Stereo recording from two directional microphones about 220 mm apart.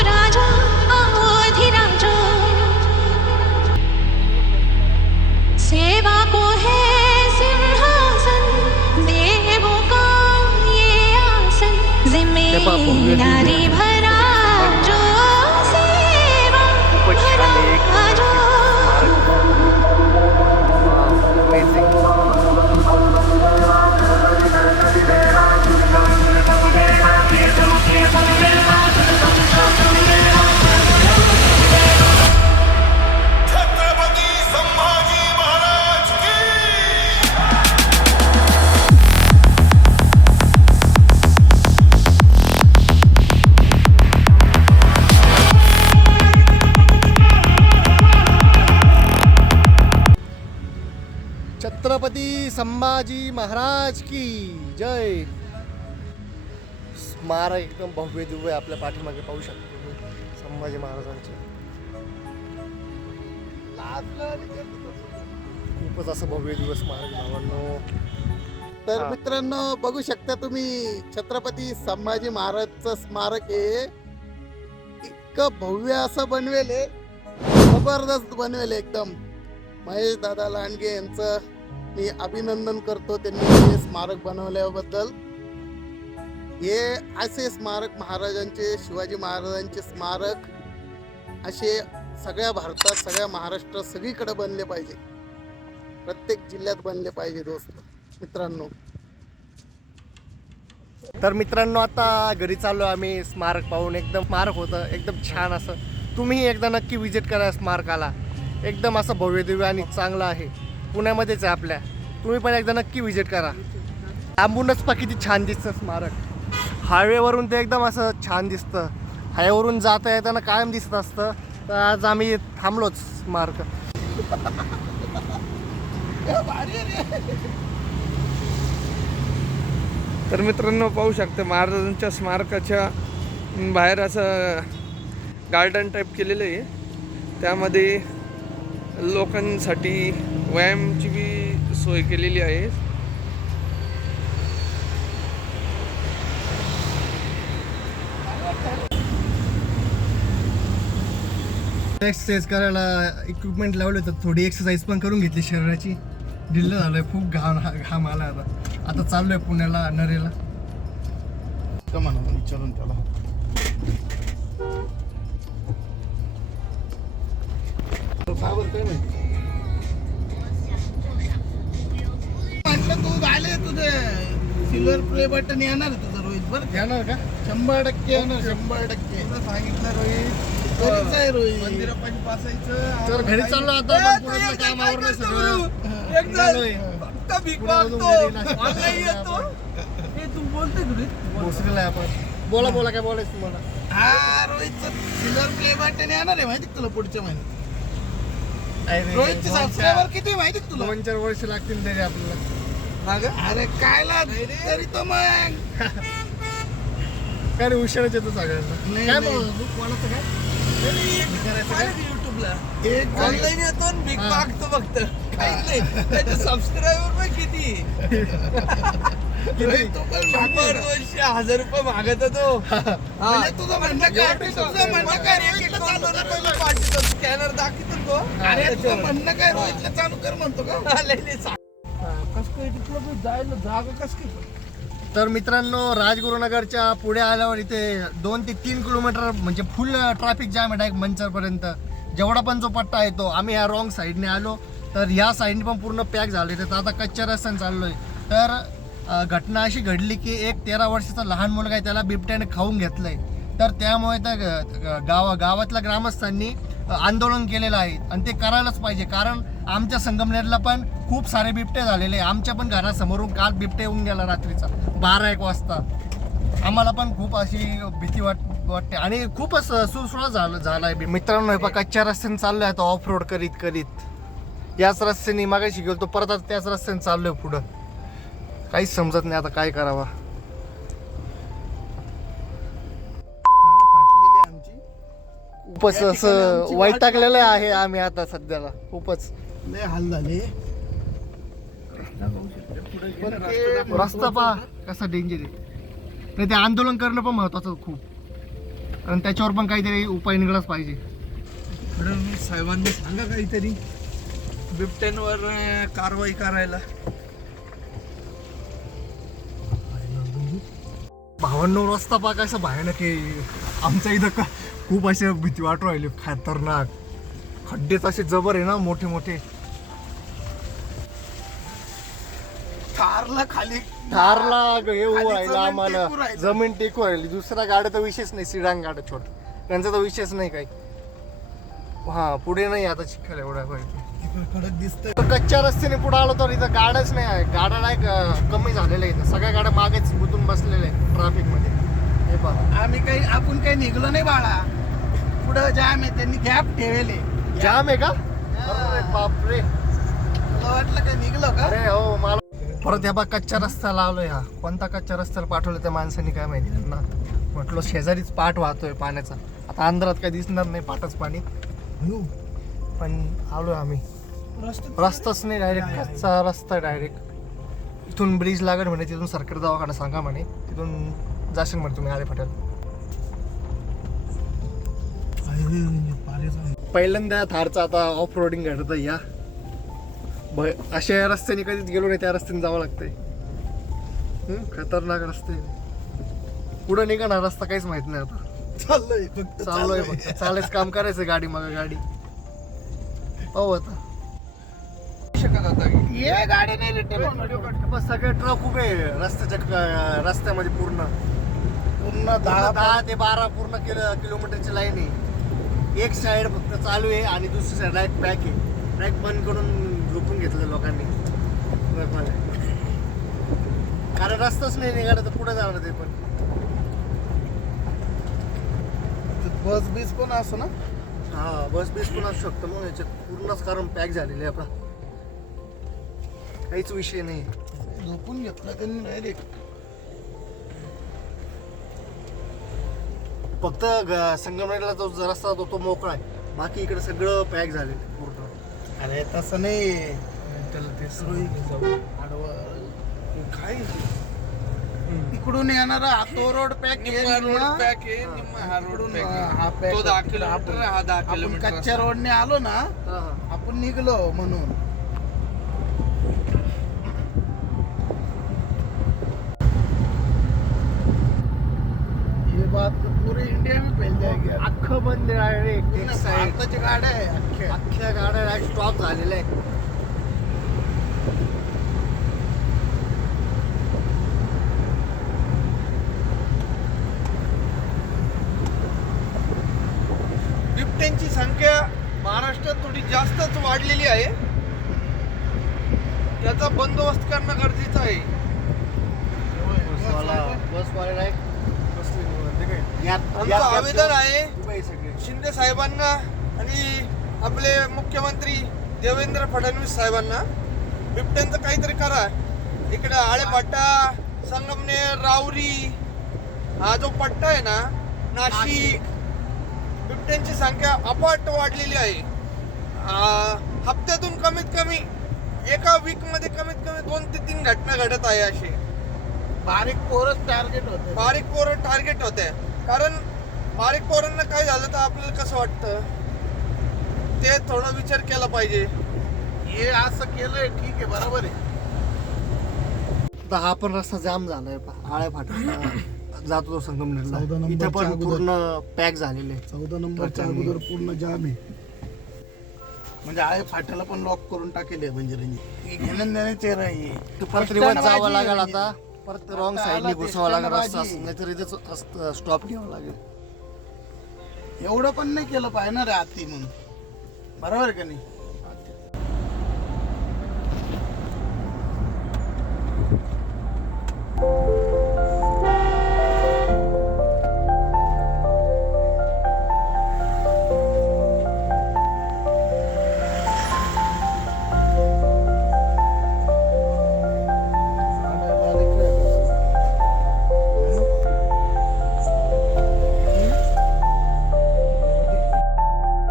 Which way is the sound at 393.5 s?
10° left (ahead or behind).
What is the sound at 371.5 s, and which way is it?
Speech, centre (ahead or behind).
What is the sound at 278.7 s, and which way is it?
Speech, centre (ahead or behind).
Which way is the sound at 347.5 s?
10° left (ahead or behind).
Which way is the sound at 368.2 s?
5° left (ahead or behind).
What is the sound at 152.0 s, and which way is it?
A man's voice, centre (ahead or behind).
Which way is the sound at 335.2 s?
10° left (ahead or behind).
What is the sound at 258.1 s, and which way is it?
Speech, 5° left (ahead or behind).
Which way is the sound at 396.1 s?
45° left (ahead or behind).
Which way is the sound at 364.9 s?
5° left (ahead or behind).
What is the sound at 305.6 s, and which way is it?
Speech, 45° left (ahead or behind).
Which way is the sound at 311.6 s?
5° left (ahead or behind).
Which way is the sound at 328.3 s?
5° right (ahead or behind).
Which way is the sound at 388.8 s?
55° left (ahead or behind).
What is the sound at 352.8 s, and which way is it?
Speech, 5° left (ahead or behind).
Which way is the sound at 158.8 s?
Centre (ahead or behind).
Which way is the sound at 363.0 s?
5° left (ahead or behind).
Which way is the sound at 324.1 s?
20° right (ahead or behind).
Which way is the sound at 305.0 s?
25° left (ahead or behind).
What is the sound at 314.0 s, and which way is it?
Speech, centre (ahead or behind).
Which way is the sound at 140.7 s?
5° right (ahead or behind).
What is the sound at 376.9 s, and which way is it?
Speech, 5° left (ahead or behind).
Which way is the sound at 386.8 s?
Centre (ahead or behind).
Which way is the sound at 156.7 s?
Centre (ahead or behind).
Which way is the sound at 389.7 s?
5° left (ahead or behind).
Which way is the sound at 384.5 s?
5° left (ahead or behind).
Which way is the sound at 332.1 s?
5° right (ahead or behind).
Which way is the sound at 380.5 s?
Centre (ahead or behind).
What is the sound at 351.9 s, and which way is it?
Music, 10° right (ahead or behind).